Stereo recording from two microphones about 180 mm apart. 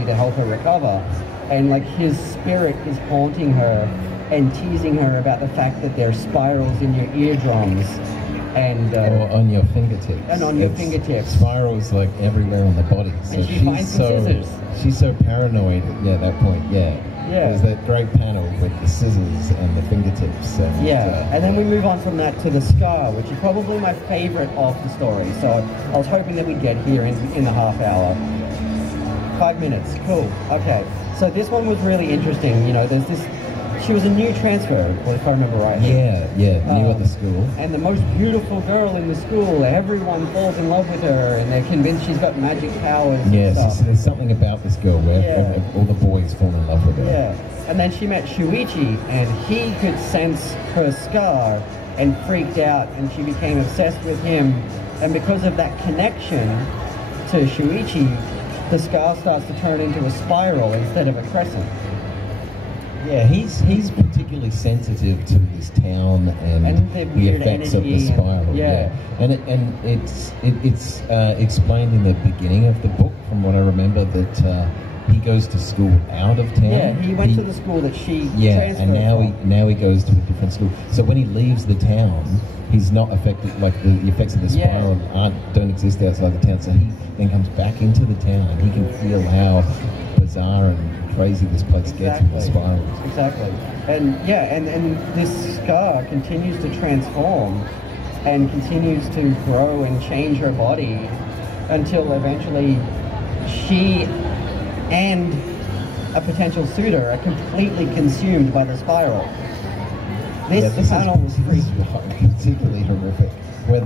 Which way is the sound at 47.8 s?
45° right (ahead or behind).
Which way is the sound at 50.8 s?
45° right (ahead or behind).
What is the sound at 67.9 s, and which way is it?
Speech, 45° left (ahead or behind).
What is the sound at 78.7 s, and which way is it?
Speech, 45° left (ahead or behind).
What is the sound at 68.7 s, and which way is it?
Speech, 45° left (ahead or behind).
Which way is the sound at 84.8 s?
45° left (ahead or behind).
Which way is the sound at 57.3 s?
40° right (ahead or behind).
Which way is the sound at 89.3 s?
45° left (ahead or behind).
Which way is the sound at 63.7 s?
45° left (ahead or behind).